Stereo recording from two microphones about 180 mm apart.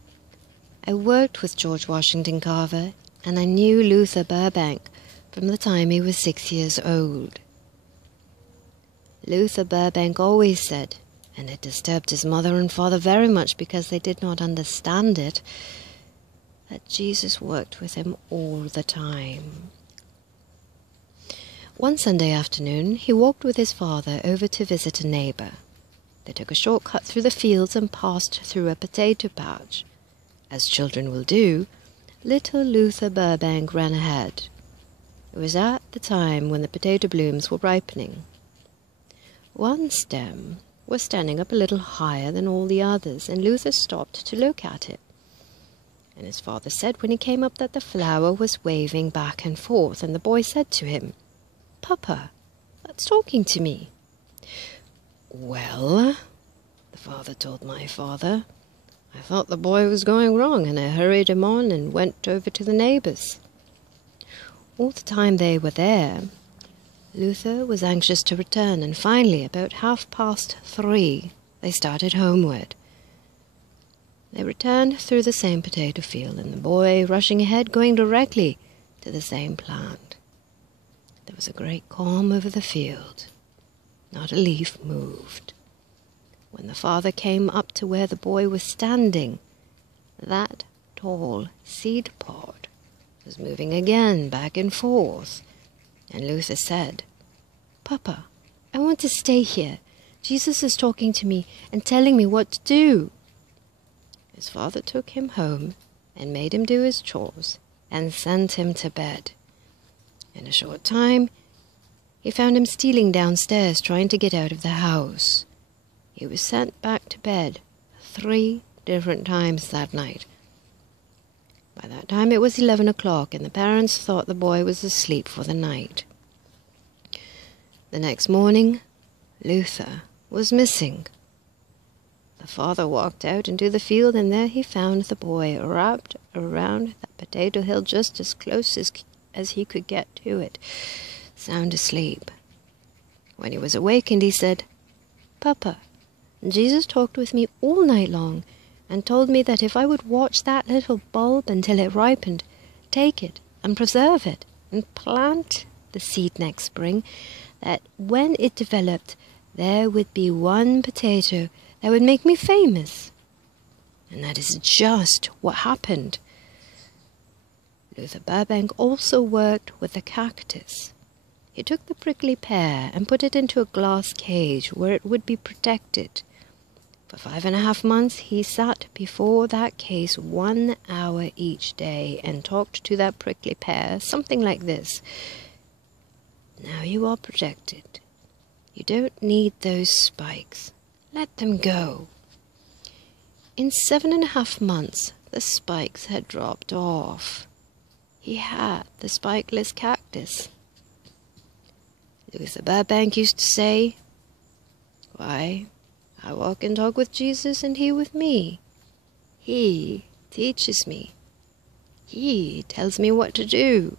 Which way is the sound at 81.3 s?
55° right (ahead or behind).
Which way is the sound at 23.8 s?
55° right (ahead or behind).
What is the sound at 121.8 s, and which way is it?
Speech, 60° right (ahead or behind).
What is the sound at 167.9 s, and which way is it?
Speech, 55° right (ahead or behind).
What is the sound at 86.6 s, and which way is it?
Speech, 55° right (ahead or behind).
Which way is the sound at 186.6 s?
55° right (ahead or behind).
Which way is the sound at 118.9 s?
55° right (ahead or behind).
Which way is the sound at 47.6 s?
55° right (ahead or behind).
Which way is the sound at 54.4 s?
55° right (ahead or behind).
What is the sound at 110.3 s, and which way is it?
Speech, 55° right (ahead or behind).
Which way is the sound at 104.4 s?
55° right (ahead or behind).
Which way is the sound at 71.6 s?
55° right (ahead or behind).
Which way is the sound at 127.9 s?
55° right (ahead or behind).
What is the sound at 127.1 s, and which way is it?
Whispering, 55° right (ahead or behind).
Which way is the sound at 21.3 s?
55° right (ahead or behind).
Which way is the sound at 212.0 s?
55° right (ahead or behind).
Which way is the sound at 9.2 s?
55° right (ahead or behind).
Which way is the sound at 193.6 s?
55° right (ahead or behind).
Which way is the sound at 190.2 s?
60° right (ahead or behind).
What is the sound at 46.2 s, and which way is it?
Speech, 55° right (ahead or behind).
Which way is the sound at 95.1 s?
55° right (ahead or behind).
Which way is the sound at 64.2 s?
55° right (ahead or behind).